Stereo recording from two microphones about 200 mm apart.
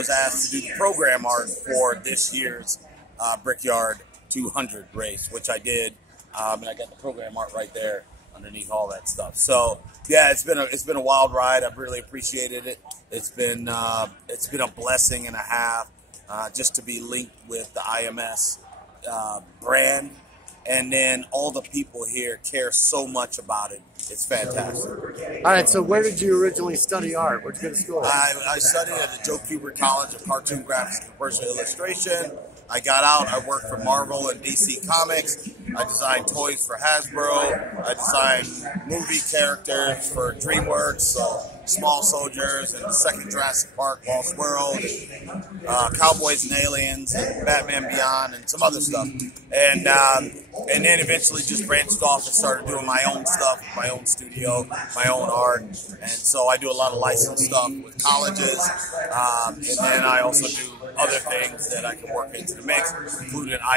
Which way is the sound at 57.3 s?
20° right (ahead or behind).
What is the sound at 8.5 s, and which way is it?
Speech, 10° right (ahead or behind).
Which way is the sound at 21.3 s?
10° right (ahead or behind).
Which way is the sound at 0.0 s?
15° right (ahead or behind).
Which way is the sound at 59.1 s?
15° right (ahead or behind).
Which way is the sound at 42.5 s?
10° right (ahead or behind).